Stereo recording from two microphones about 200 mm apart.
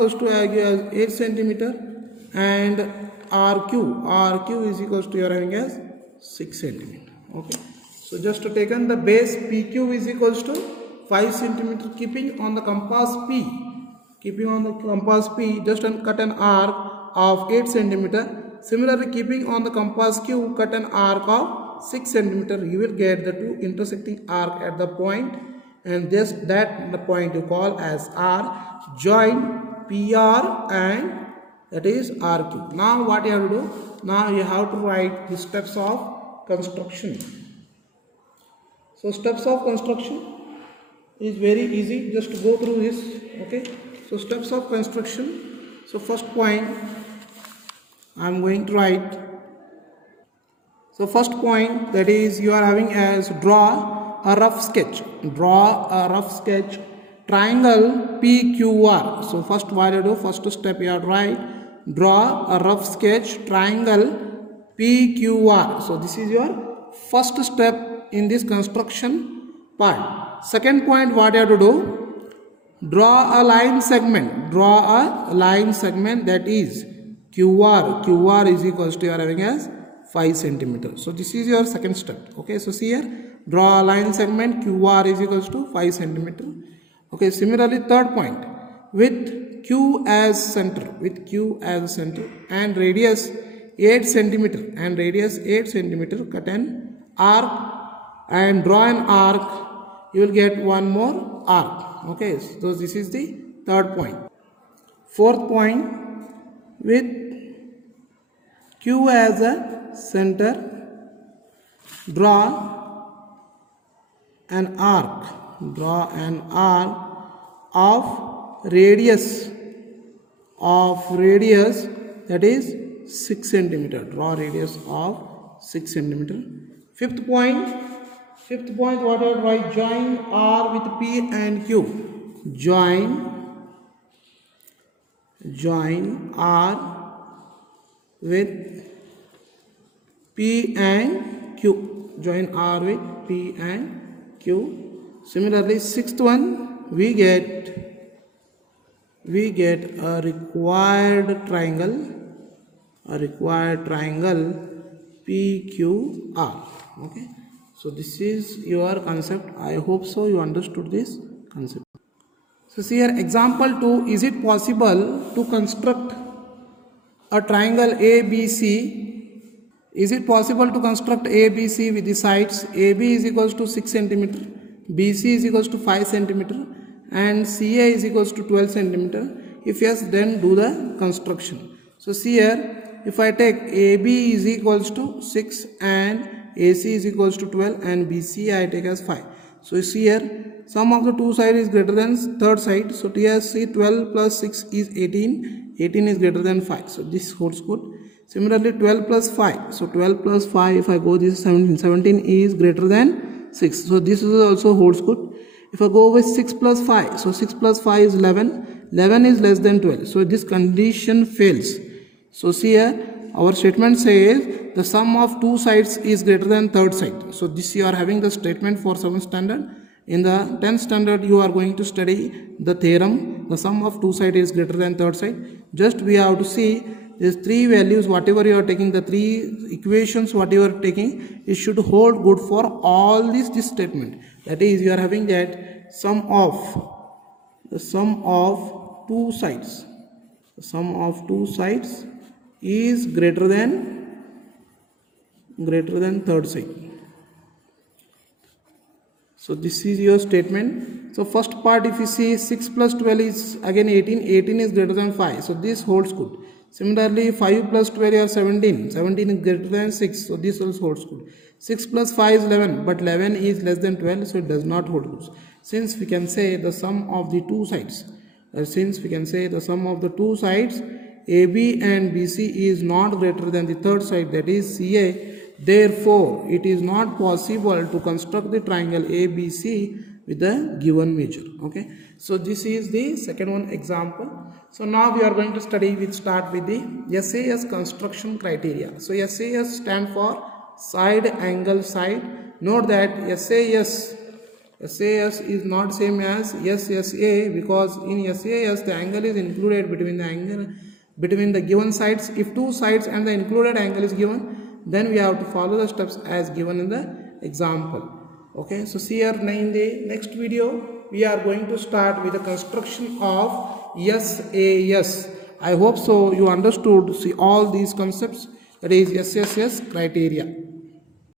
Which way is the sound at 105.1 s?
45° right (ahead or behind).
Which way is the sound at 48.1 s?
50° right (ahead or behind).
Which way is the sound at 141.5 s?
50° right (ahead or behind).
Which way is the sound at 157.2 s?
50° right (ahead or behind).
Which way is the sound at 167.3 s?
50° right (ahead or behind).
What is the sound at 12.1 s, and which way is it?
A man's voice, 55° right (ahead or behind).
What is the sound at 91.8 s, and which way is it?
A man's voice, 55° right (ahead or behind).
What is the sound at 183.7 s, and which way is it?
Speech, 50° right (ahead or behind).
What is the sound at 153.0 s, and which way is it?
Mantra, 55° right (ahead or behind).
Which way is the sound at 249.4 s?
50° right (ahead or behind).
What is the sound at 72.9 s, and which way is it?
A man's voice, 55° right (ahead or behind).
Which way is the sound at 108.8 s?
50° right (ahead or behind).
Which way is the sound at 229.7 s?
55° right (ahead or behind).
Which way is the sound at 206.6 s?
55° right (ahead or behind).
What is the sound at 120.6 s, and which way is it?
Speech, 50° right (ahead or behind).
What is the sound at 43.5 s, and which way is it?
A man's voice, 55° right (ahead or behind).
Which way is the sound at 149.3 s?
55° right (ahead or behind).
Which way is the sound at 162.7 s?
45° right (ahead or behind).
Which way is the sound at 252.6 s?
45° right (ahead or behind).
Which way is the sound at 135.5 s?
55° right (ahead or behind).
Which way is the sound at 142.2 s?
50° right (ahead or behind).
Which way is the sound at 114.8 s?
50° right (ahead or behind).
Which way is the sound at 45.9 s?
50° right (ahead or behind).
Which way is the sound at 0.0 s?
50° right (ahead or behind).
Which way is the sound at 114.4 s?
50° right (ahead or behind).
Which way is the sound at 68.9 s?
50° right (ahead or behind).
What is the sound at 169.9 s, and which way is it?
A man's voice, 45° right (ahead or behind).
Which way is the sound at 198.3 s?
55° right (ahead or behind).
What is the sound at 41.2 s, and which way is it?
Speech, 35° right (ahead or behind).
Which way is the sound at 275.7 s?
50° right (ahead or behind).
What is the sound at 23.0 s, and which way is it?
A man's voice, 60° right (ahead or behind).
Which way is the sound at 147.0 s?
55° right (ahead or behind).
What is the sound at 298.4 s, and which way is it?
A man's voice, 55° right (ahead or behind).